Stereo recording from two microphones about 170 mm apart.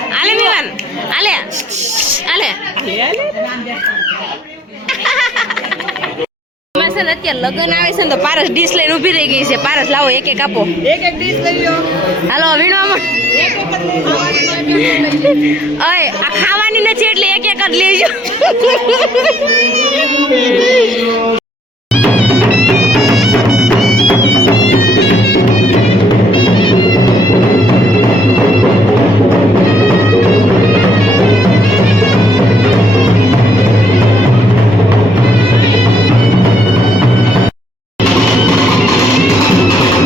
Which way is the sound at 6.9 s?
Centre (ahead or behind).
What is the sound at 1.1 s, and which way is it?
Children playing, 5° right (ahead or behind).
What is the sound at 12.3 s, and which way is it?
Speech, 20° right (ahead or behind).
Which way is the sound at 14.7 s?
5° right (ahead or behind).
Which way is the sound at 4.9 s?
Centre (ahead or behind).